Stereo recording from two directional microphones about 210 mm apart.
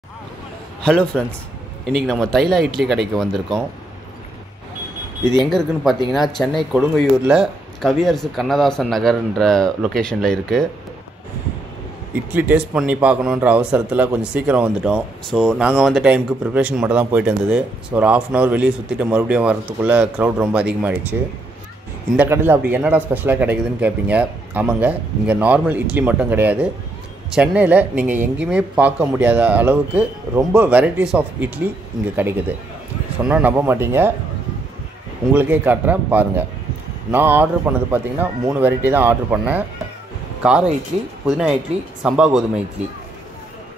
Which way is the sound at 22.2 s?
10° right (ahead or behind).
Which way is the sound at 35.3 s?
10° right (ahead or behind).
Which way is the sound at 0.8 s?
5° left (ahead or behind).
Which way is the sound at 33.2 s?
10° right (ahead or behind).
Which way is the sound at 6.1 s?
Centre (ahead or behind).